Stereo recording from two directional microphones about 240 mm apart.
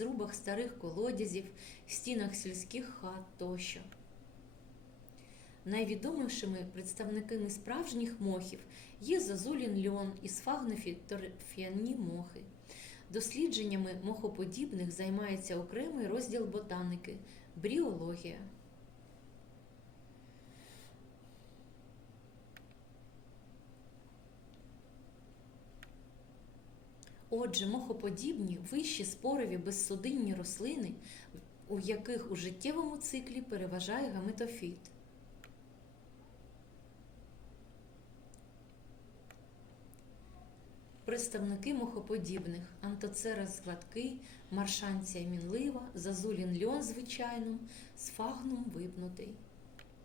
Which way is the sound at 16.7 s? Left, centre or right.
Left.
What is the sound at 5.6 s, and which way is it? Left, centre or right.
A woman's voice, left.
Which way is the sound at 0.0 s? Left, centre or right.
Left.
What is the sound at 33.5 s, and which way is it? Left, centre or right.
A woman's voice, left.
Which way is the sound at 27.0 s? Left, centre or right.
Left.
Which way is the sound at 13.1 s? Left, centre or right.
Left.